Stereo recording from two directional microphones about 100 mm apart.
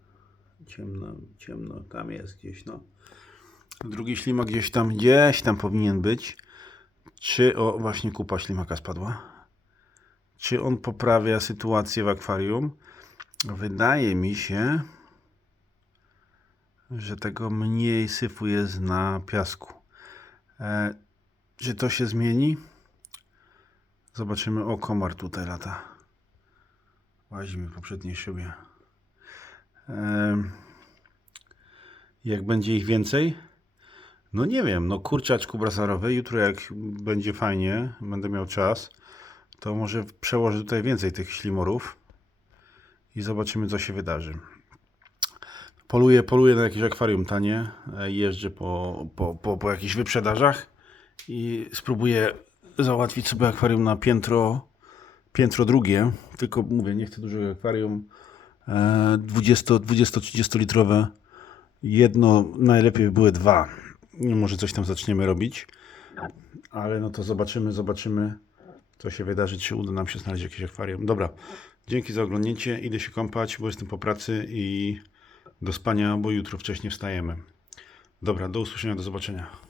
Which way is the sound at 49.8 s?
Centre (ahead or behind).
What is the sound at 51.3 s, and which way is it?
Speech, 10° left (ahead or behind).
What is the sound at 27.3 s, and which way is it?
A man's voice, 15° right (ahead or behind).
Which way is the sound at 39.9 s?
35° right (ahead or behind).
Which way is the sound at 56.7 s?
50° left (ahead or behind).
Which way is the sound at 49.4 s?
40° right (ahead or behind).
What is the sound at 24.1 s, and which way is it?
Speech, 35° right (ahead or behind).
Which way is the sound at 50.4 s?
20° left (ahead or behind).